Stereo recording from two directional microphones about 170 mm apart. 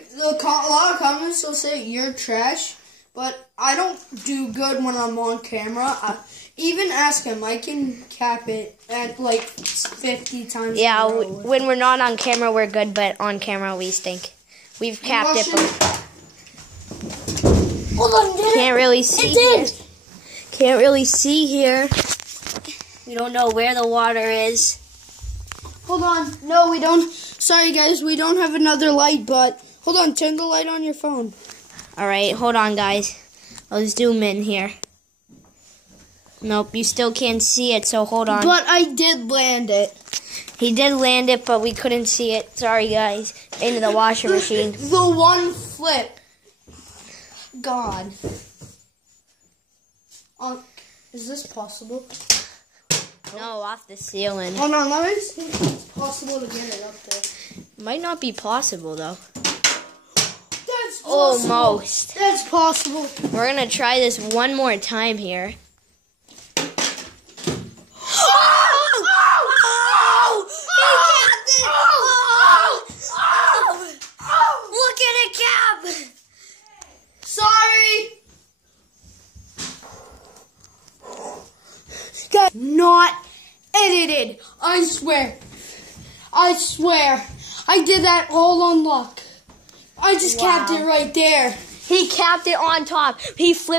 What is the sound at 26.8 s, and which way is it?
Speech, 25° left (ahead or behind).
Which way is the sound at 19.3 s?
25° left (ahead or behind).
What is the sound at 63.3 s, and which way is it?
A woman's voice, 5° left (ahead or behind).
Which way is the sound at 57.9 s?
10° right (ahead or behind).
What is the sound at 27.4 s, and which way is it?
A child's voice, 40° left (ahead or behind).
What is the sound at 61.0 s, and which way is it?
Speech, 10° left (ahead or behind).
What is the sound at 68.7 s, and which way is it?
Screaming, 10° right (ahead or behind).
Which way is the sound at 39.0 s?
35° left (ahead or behind).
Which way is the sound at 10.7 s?
5° right (ahead or behind).